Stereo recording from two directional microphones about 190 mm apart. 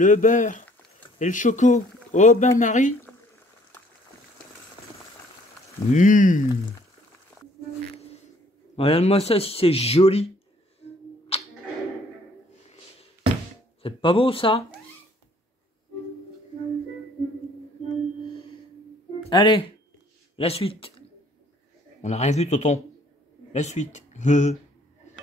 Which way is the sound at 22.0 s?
35° left (ahead or behind).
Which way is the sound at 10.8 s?
35° left (ahead or behind).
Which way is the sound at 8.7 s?
30° left (ahead or behind).